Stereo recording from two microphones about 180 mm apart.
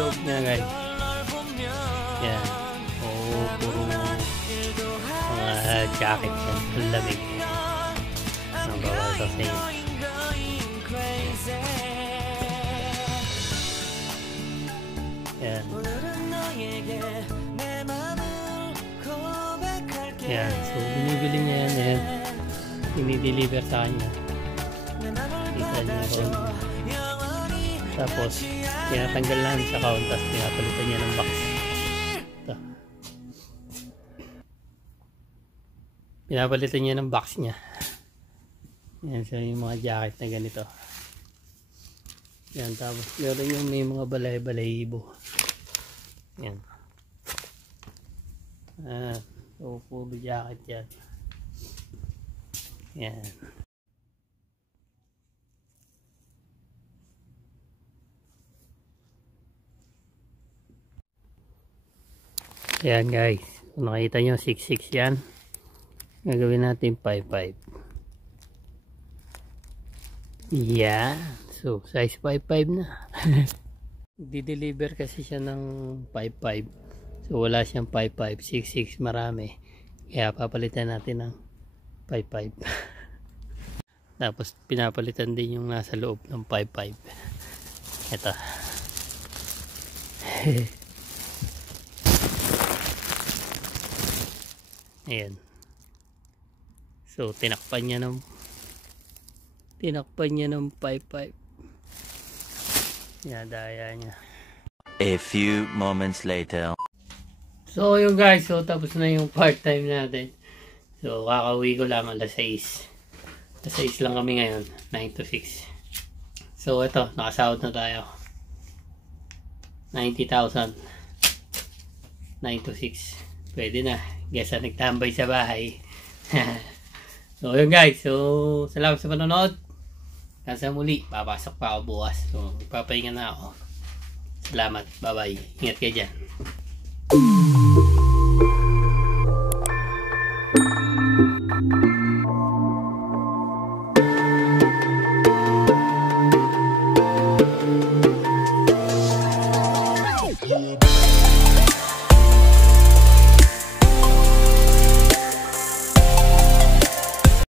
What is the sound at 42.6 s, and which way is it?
Speech, 25° right (ahead or behind).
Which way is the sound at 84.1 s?
5° right (ahead or behind).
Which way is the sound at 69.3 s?
15° left (ahead or behind).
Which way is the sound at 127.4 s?
Centre (ahead or behind).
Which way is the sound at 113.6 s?
5° left (ahead or behind).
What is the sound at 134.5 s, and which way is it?
Speech, centre (ahead or behind).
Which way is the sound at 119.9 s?
5° left (ahead or behind).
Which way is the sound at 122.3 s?
5° left (ahead or behind).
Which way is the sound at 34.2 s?
25° right (ahead or behind).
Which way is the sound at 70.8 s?
5° right (ahead or behind).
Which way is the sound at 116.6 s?
5° left (ahead or behind).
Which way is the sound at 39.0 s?
30° right (ahead or behind).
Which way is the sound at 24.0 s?
Centre (ahead or behind).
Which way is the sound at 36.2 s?
5° right (ahead or behind).